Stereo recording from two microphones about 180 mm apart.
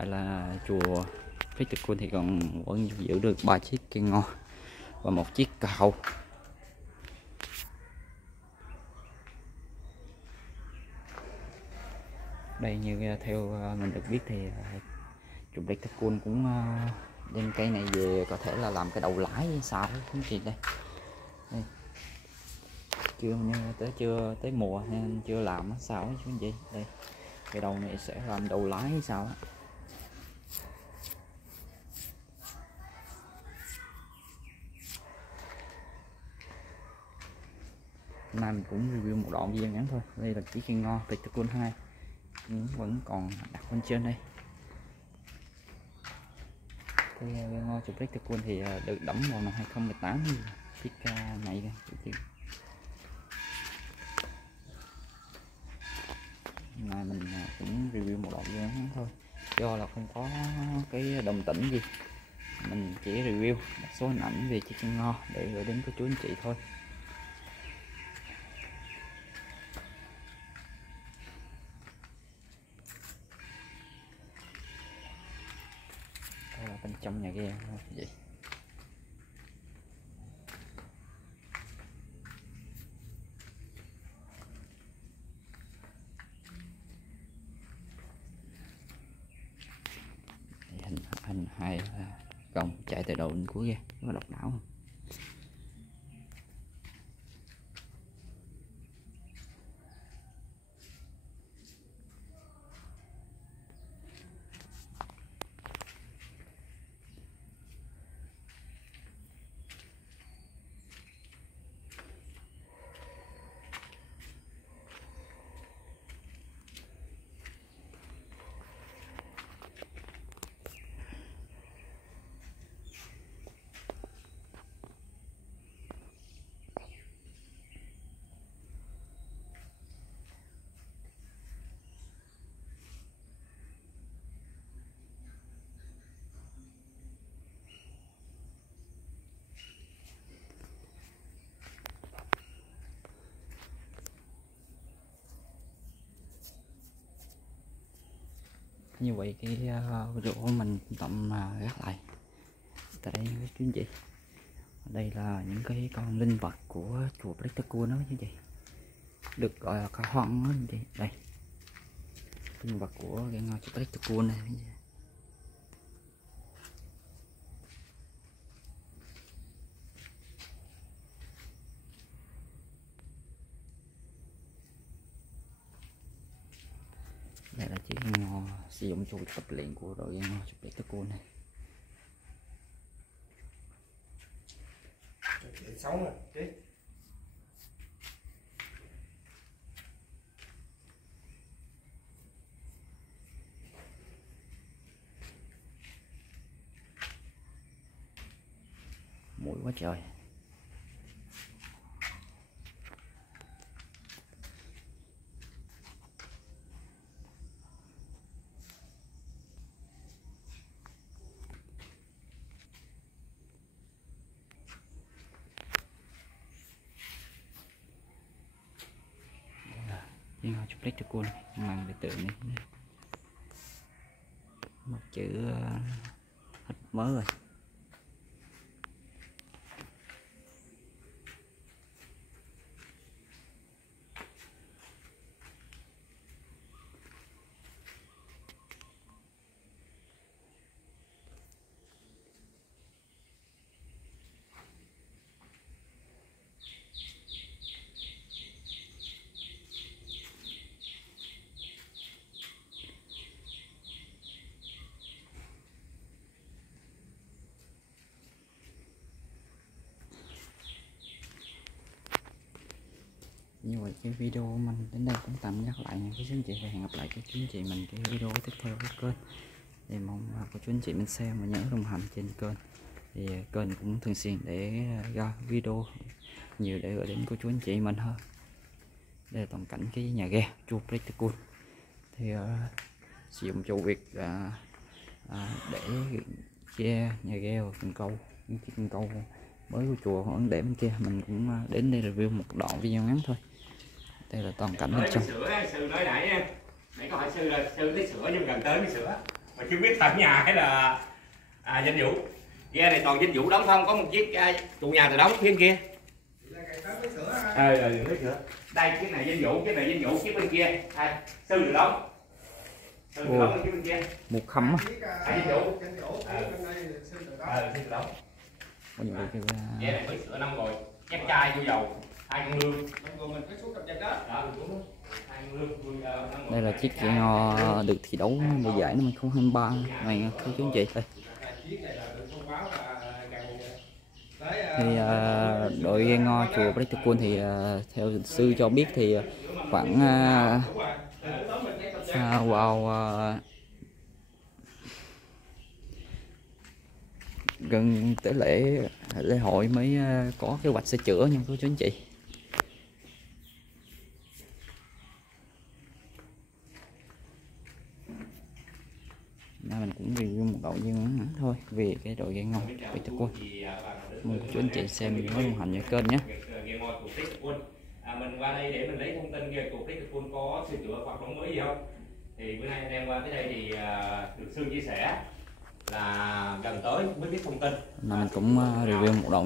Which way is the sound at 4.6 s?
Centre (ahead or behind).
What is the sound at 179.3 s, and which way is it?
Speech, 15° right (ahead or behind).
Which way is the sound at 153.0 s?
5° right (ahead or behind).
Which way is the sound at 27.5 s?
10° right (ahead or behind).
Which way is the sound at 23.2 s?
15° right (ahead or behind).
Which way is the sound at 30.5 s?
5° left (ahead or behind).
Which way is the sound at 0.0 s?
5° left (ahead or behind).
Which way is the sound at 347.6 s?
10° left (ahead or behind).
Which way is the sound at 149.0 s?
10° left (ahead or behind).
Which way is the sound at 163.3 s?
Centre (ahead or behind).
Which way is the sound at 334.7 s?
15° left (ahead or behind).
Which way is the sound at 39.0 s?
20° right (ahead or behind).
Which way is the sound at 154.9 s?
Centre (ahead or behind).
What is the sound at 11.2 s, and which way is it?
Music, centre (ahead or behind).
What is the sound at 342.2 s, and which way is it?
Speech, centre (ahead or behind).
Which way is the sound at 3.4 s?
20° left (ahead or behind).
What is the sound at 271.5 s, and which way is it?
Speech, 15° left (ahead or behind).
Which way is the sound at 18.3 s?
Centre (ahead or behind).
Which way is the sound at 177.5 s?
10° right (ahead or behind).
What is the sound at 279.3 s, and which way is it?
Speech, centre (ahead or behind).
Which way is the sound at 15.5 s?
10° right (ahead or behind).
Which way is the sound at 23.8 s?
10° right (ahead or behind).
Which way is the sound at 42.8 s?
10° right (ahead or behind).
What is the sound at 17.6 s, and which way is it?
Speech, 20° left (ahead or behind).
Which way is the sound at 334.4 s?
25° left (ahead or behind).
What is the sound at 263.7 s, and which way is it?
Speech, 15° left (ahead or behind).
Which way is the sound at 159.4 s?
15° right (ahead or behind).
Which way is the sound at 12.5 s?
10° right (ahead or behind).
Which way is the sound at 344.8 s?
Centre (ahead or behind).